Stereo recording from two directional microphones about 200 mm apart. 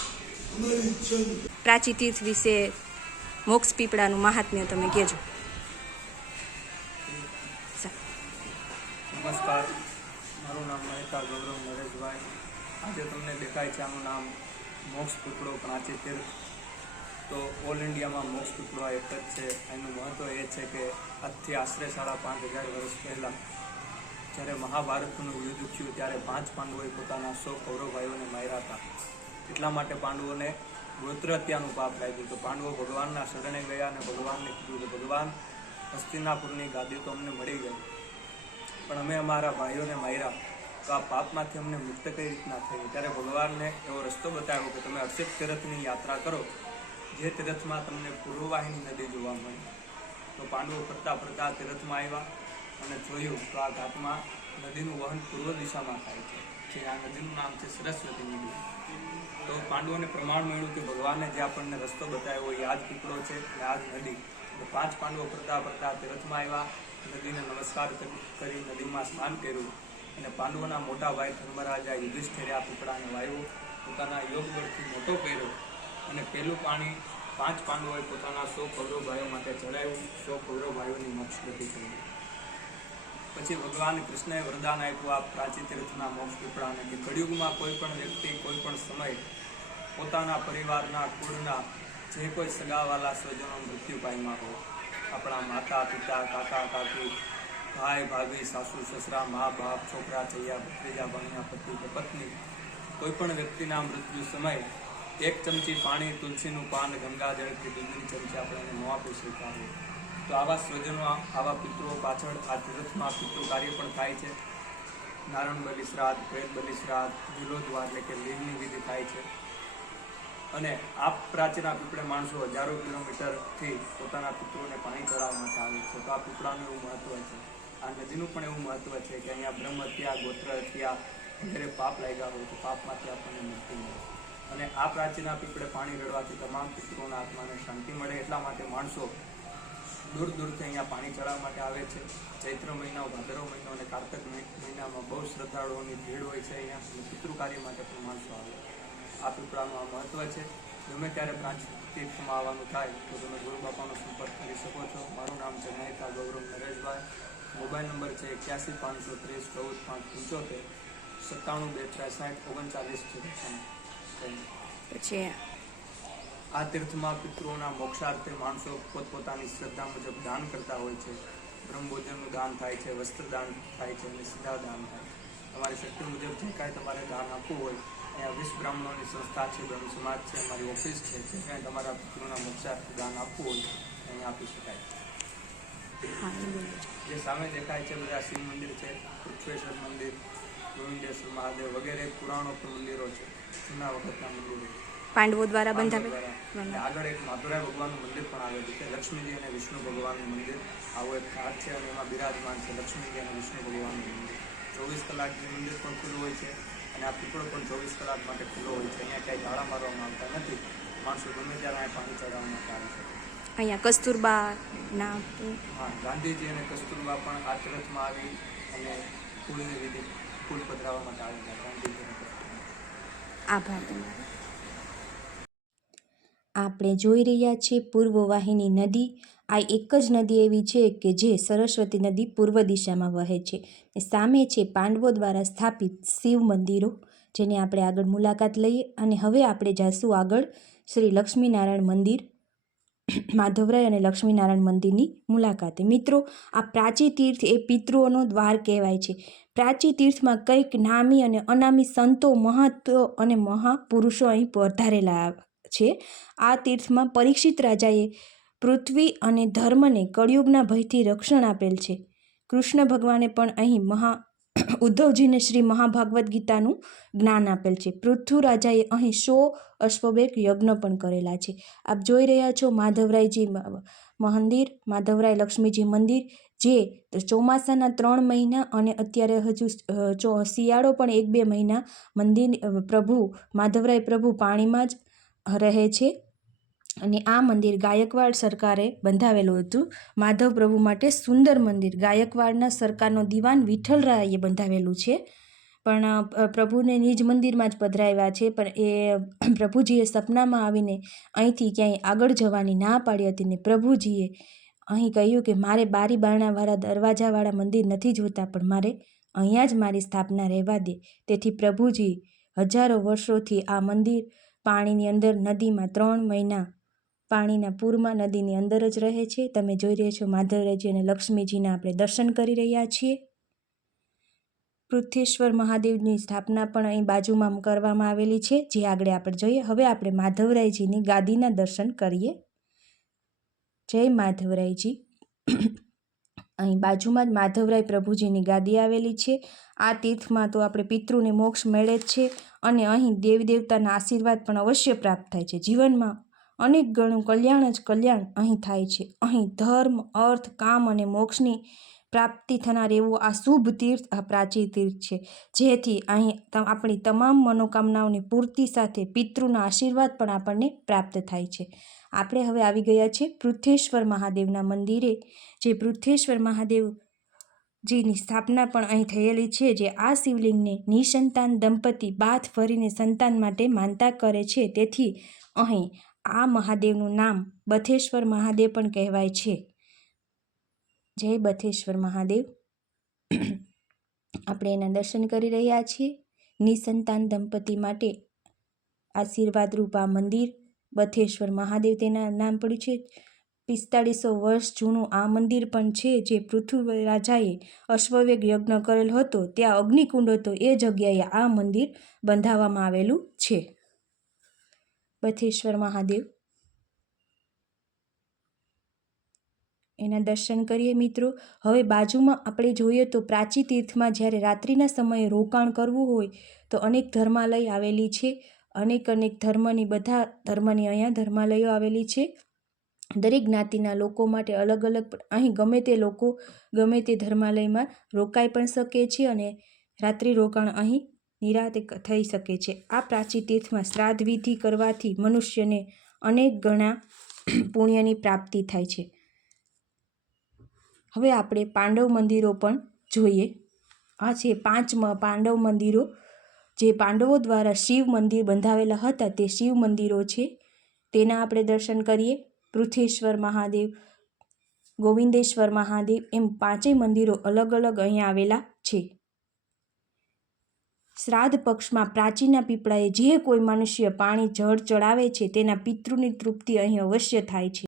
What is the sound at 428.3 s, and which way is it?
Speech, 25° right (ahead or behind).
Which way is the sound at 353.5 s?
50° right (ahead or behind).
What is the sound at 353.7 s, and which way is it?
Speech, 30° right (ahead or behind).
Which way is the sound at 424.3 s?
25° right (ahead or behind).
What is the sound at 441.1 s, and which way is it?
Speech, 25° right (ahead or behind).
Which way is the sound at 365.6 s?
35° right (ahead or behind).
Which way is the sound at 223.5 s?
5° left (ahead or behind).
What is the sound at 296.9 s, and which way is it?
Speech, 20° right (ahead or behind).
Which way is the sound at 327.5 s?
25° right (ahead or behind).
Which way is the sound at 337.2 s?
15° right (ahead or behind).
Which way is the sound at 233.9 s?
20° right (ahead or behind).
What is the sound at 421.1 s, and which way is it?
Speech, 25° right (ahead or behind).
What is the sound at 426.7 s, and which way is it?
Speech, 25° right (ahead or behind).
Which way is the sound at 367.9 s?
35° right (ahead or behind).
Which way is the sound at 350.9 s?
35° right (ahead or behind).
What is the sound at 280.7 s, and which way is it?
Speech, 20° right (ahead or behind).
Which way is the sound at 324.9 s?
35° right (ahead or behind).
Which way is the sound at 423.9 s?
40° right (ahead or behind).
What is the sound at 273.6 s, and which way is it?
Speech, 30° right (ahead or behind).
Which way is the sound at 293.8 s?
20° right (ahead or behind).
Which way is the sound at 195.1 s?
Centre (ahead or behind).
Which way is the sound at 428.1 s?
40° right (ahead or behind).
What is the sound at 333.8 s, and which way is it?
A woman's voice, 15° right (ahead or behind).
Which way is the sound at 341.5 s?
30° right (ahead or behind).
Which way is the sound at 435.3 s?
25° right (ahead or behind).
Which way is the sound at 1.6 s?
5° left (ahead or behind).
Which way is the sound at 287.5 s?
30° right (ahead or behind).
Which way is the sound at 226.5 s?
20° right (ahead or behind).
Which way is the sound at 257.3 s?
30° right (ahead or behind).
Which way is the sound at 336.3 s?
15° right (ahead or behind).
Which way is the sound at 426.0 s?
40° right (ahead or behind).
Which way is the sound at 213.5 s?
5° left (ahead or behind).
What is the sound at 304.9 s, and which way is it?
Speech, 20° right (ahead or behind).